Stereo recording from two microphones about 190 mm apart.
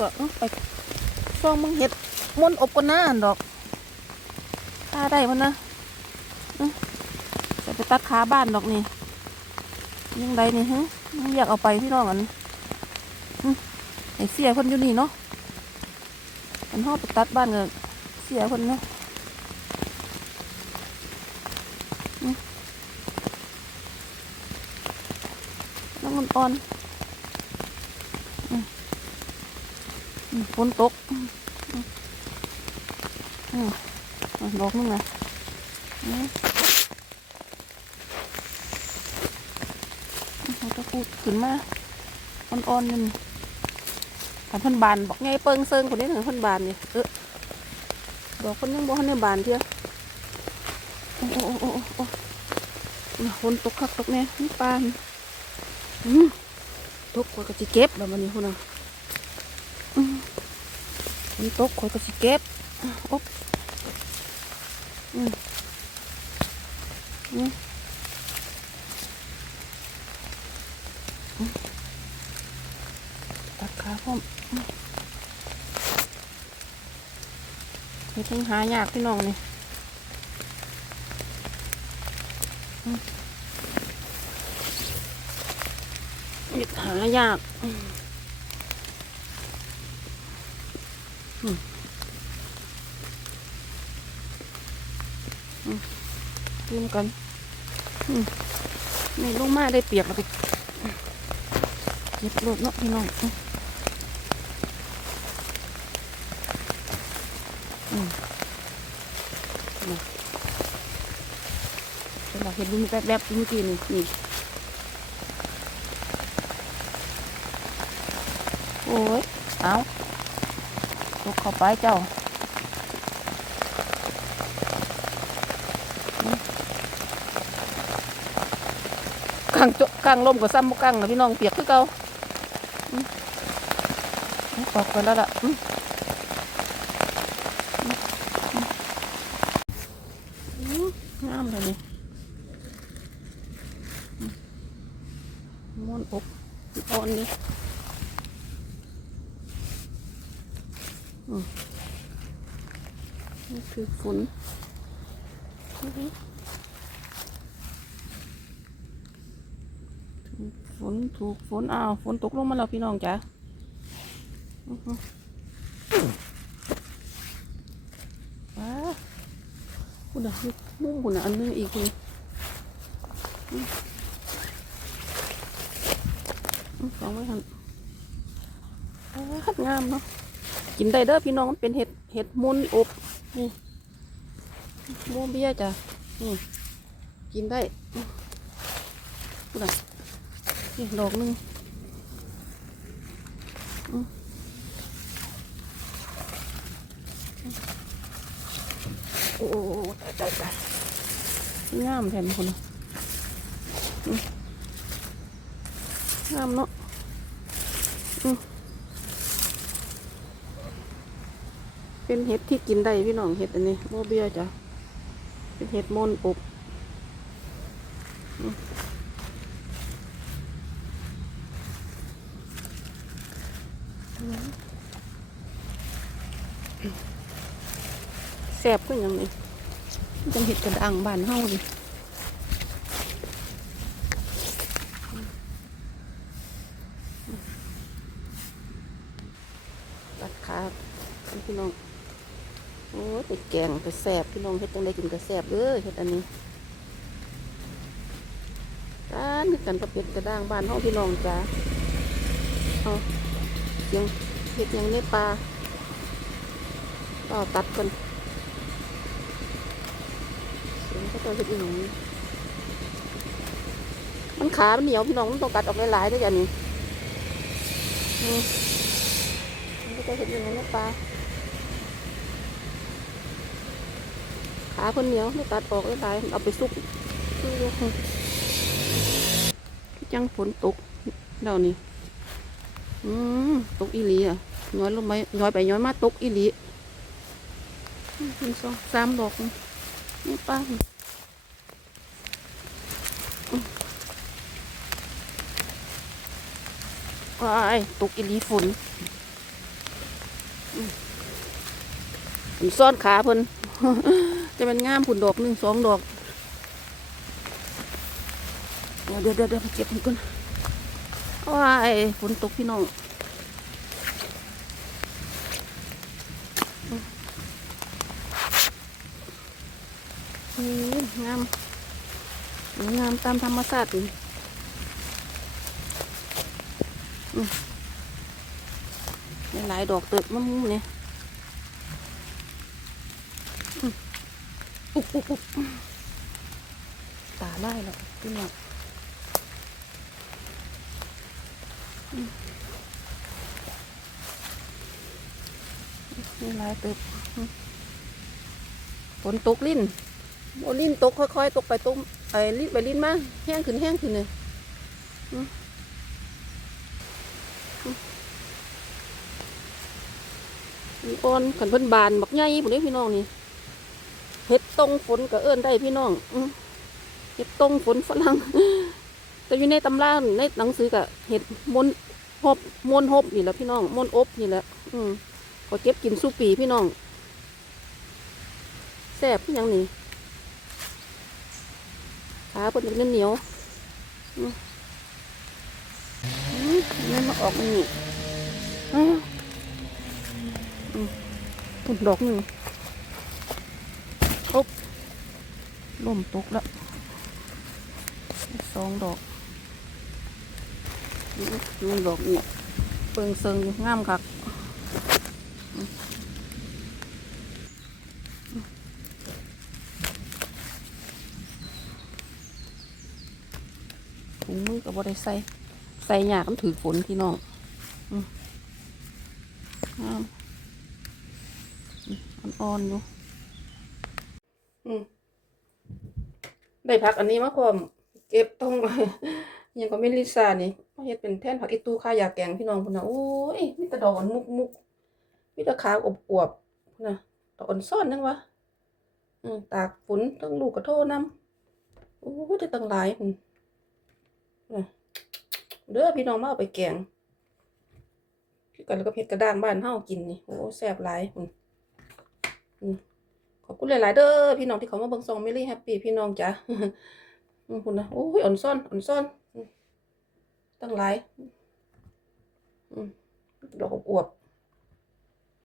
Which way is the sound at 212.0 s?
5° right (ahead or behind).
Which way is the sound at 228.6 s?
10° right (ahead or behind).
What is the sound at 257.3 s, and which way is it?
Speech, 15° left (ahead or behind).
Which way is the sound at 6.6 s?
15° right (ahead or behind).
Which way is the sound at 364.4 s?
25° left (ahead or behind).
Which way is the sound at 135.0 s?
5° right (ahead or behind).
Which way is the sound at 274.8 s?
15° left (ahead or behind).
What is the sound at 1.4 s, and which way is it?
Speech, 15° right (ahead or behind).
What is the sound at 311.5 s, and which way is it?
Speech, 5° right (ahead or behind).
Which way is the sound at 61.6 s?
10° right (ahead or behind).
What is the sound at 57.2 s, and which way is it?
Speech, 10° right (ahead or behind).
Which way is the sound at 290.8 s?
40° right (ahead or behind).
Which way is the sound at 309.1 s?
Centre (ahead or behind).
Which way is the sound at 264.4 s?
20° left (ahead or behind).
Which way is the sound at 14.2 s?
10° right (ahead or behind).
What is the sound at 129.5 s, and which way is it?
Speech, 5° right (ahead or behind).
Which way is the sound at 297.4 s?
5° left (ahead or behind).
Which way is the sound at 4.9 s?
10° right (ahead or behind).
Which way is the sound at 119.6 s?
5° right (ahead or behind).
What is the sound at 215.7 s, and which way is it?
Speech, 10° right (ahead or behind).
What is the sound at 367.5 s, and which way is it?
Speech, 20° left (ahead or behind).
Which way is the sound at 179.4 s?
10° right (ahead or behind).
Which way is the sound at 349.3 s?
Centre (ahead or behind).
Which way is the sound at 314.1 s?
50° left (ahead or behind).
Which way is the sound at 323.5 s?
5° left (ahead or behind).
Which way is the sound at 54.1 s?
Centre (ahead or behind).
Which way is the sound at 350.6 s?
15° right (ahead or behind).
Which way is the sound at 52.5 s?
5° right (ahead or behind).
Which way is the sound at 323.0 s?
15° left (ahead or behind).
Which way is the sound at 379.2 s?
20° left (ahead or behind).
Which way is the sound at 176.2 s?
15° left (ahead or behind).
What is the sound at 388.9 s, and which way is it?
Music, 5° right (ahead or behind).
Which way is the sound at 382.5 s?
15° left (ahead or behind).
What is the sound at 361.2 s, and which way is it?
Speech, 20° left (ahead or behind).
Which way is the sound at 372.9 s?
20° left (ahead or behind).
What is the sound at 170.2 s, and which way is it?
Speech, 20° left (ahead or behind).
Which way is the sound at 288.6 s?
5° right (ahead or behind).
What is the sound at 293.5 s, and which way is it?
Speech, 5° right (ahead or behind).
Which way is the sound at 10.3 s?
10° right (ahead or behind).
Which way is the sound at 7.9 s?
10° right (ahead or behind).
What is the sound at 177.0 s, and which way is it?
A woman's voice, 15° right (ahead or behind).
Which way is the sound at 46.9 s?
10° right (ahead or behind).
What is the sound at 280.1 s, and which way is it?
Speech, 5° right (ahead or behind).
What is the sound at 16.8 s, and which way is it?
Speech, 5° right (ahead or behind).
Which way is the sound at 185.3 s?
5° right (ahead or behind).